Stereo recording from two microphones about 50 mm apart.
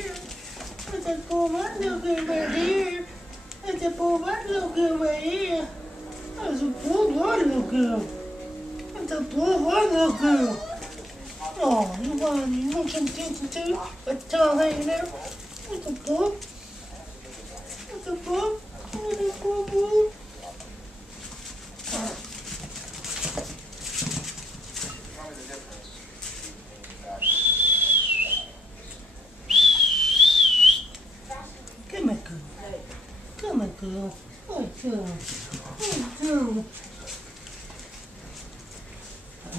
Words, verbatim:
จะปูบ้านเราเกินไปจะปูบ้านเราเกินไปจะปูบ้านเราเกินจะปูบ้านเราเกินอ๋อนี่ว่านี่มันฉันที่จะเจอปัจจัยแล้วจะปูจะปูจะปูปูCome on, girl. Oh, girl. Oh, girl.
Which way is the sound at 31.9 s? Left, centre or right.
Centre.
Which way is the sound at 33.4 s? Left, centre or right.
Centre.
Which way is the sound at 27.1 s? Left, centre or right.
Right.